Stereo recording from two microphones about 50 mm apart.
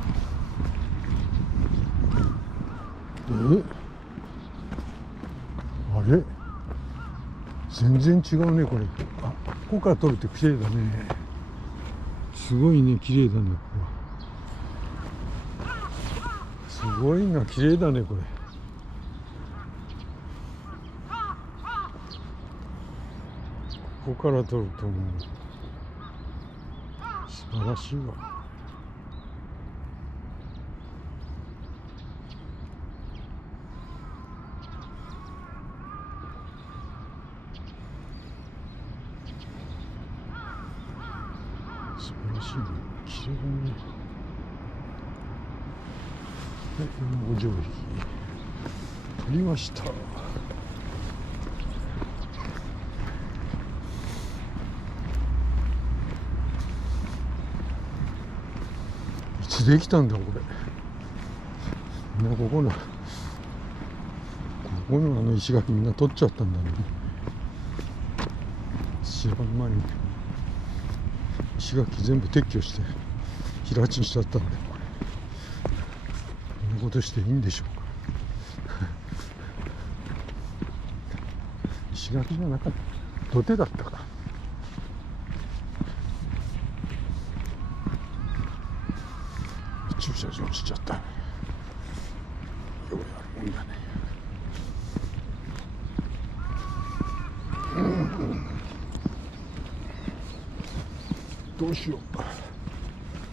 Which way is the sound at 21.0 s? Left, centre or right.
Centre.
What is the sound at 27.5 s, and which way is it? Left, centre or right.
Speech, centre.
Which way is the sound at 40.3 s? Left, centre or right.
Left.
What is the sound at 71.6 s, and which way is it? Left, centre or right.
Speech, centre.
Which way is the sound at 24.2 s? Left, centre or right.
Centre.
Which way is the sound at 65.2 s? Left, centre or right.
Centre.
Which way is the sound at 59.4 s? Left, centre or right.
Centre.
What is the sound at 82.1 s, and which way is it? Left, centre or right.
Speech, left.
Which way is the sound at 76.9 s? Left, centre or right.
Centre.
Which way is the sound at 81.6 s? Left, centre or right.
Left.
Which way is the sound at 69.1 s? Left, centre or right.
Centre.